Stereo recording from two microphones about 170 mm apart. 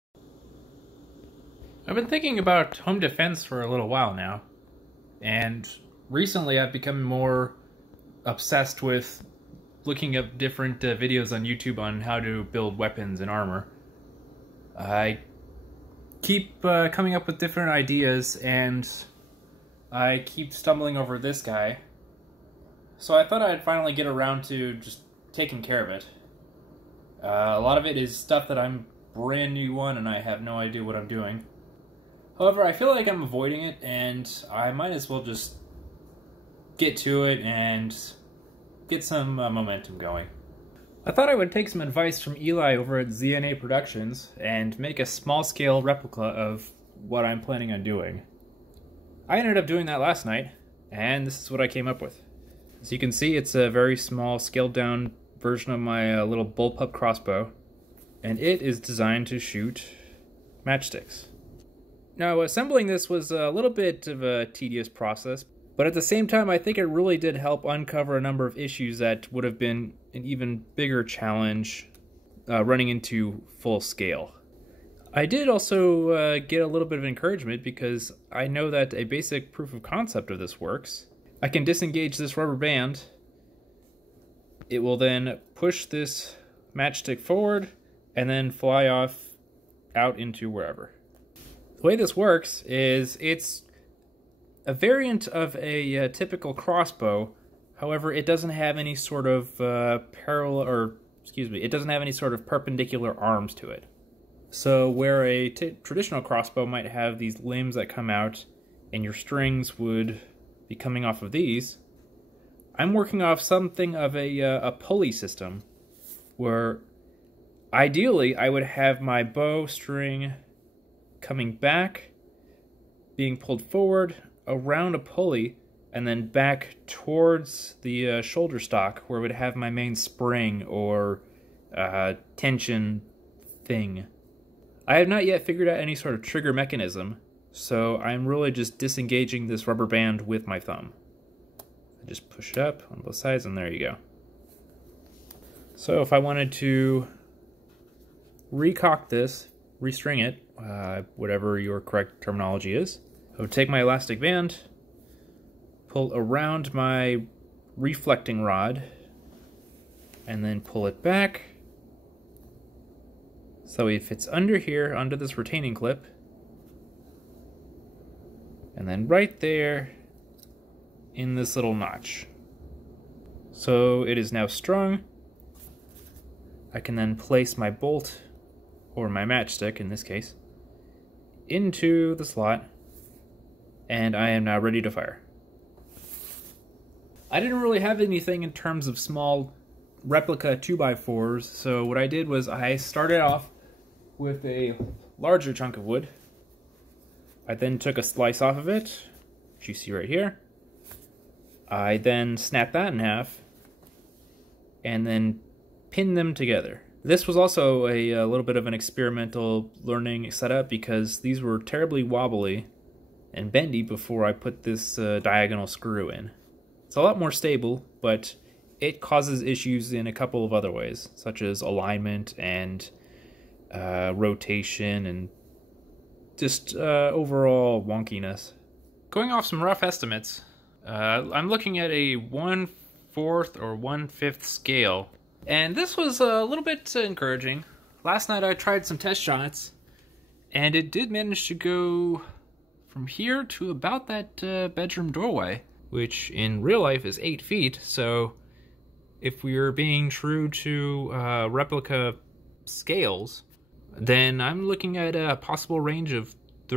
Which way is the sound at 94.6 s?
5° right (ahead or behind).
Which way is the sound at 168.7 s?
5° right (ahead or behind).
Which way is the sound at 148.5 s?
15° right (ahead or behind).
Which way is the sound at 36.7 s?
30° right (ahead or behind).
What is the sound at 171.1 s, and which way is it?
Speech, 5° right (ahead or behind).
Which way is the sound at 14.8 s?
5° right (ahead or behind).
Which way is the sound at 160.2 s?
5° right (ahead or behind).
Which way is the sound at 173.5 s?
10° right (ahead or behind).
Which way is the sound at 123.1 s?
10° right (ahead or behind).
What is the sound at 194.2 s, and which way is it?
Speech, 60° left (ahead or behind).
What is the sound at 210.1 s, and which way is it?
Speech, 5° right (ahead or behind).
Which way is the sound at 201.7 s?
5° right (ahead or behind).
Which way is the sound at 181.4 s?
10° right (ahead or behind).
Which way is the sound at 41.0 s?
10° left (ahead or behind).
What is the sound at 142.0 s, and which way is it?
Speech, centre (ahead or behind).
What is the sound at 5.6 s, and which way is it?
Speech, 25° right (ahead or behind).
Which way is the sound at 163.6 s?
5° right (ahead or behind).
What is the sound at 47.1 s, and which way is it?
Speech, 20° right (ahead or behind).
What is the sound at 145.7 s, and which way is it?
Speech, 5° right (ahead or behind).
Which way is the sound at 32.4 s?
30° right (ahead or behind).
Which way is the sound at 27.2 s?
35° right (ahead or behind).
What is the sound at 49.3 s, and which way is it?
Speech, 15° right (ahead or behind).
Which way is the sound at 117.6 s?
5° right (ahead or behind).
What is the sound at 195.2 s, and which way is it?
Speech, centre (ahead or behind).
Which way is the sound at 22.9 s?
25° right (ahead or behind).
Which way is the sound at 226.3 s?
5° right (ahead or behind).